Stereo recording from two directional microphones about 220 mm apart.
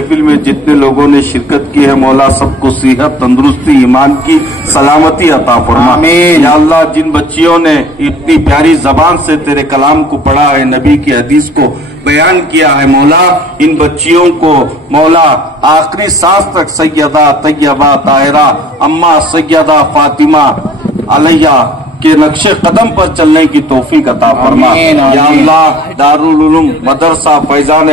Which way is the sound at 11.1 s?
40° right (ahead or behind).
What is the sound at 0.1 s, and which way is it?
A man's voice, 5° left (ahead or behind).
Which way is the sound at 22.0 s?
20° right (ahead or behind).